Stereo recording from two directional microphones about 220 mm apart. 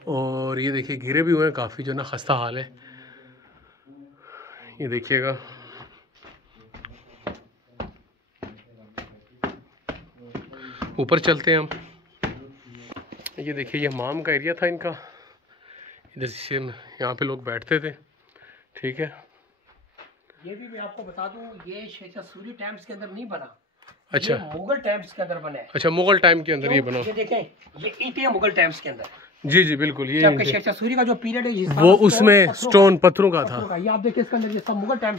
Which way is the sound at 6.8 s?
30° right (ahead or behind).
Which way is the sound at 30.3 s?
55° right (ahead or behind).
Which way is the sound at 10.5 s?
25° right (ahead or behind).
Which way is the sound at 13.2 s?
5° right (ahead or behind).